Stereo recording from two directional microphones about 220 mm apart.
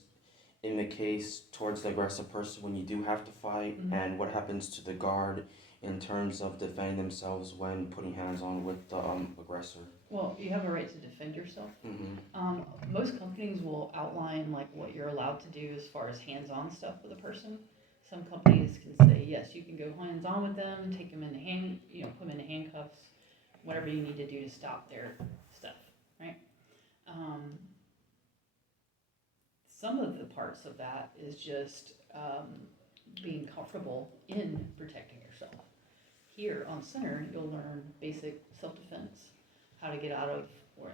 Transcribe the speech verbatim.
in the case towards the aggressive person when you do have to fight, mm-hmm. and what happens to the guard in terms of defending themselves when putting hands on with the um, aggressor? Well, you have a right to defend yourself. Mm-hmm. Um, most companies will outline like what you're allowed to do as far as hands-on stuff with a person. Some companies can say, yes, you can go hands-on with them, take them in the hand, you know, put them in handcuffs, whatever you need to do to stop their stuff, right? Um, some of the parts of that is just um, being comfortable in protecting yourself. Here on center, you'll learn basic self-defense, how to get out of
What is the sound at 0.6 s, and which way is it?
Speech, 25° left (ahead or behind).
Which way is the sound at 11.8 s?
25° left (ahead or behind).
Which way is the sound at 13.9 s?
35° right (ahead or behind).